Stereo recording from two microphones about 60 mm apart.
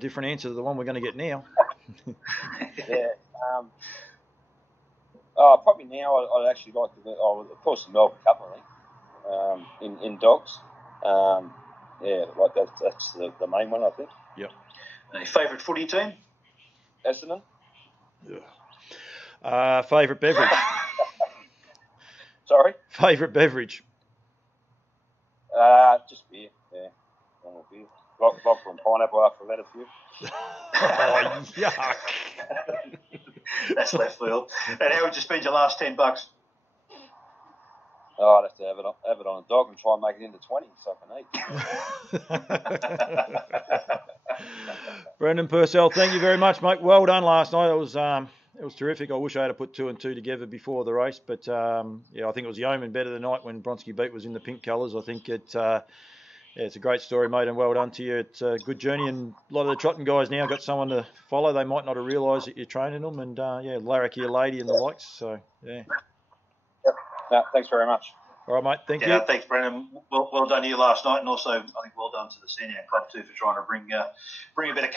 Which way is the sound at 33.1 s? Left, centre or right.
Centre.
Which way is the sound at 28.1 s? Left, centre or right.
Left.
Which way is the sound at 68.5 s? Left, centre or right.
Centre.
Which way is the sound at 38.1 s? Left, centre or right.
Left.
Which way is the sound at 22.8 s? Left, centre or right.
Centre.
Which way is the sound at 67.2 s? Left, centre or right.
Left.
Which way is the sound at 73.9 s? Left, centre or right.
Left.